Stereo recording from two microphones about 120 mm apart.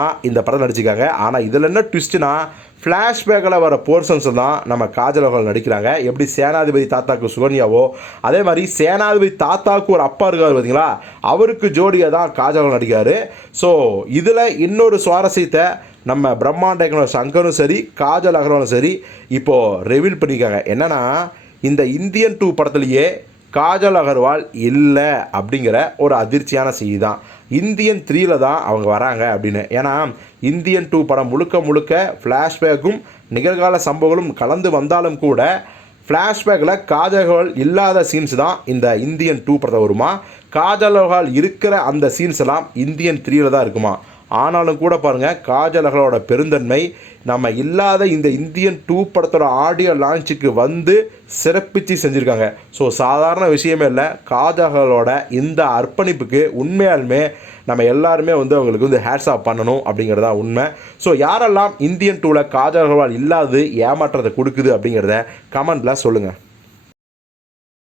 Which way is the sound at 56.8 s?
20° right (ahead or behind).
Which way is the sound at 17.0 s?
30° right (ahead or behind).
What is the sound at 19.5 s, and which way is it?
Speech, 15° right (ahead or behind).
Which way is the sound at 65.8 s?
30° right (ahead or behind).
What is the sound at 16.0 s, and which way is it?
Speech, 10° right (ahead or behind).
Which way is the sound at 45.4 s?
20° right (ahead or behind).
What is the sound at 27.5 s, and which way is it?
Speech, 15° right (ahead or behind).